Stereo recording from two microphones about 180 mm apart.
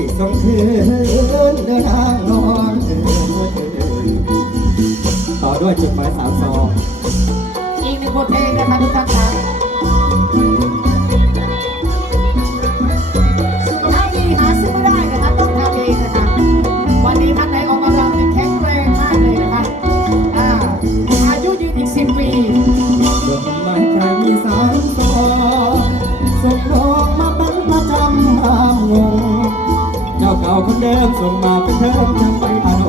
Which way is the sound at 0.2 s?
40° right (ahead or behind).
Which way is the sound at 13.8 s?
40° right (ahead or behind).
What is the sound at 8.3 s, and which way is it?
Music, 40° right (ahead or behind).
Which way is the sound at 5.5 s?
40° right (ahead or behind).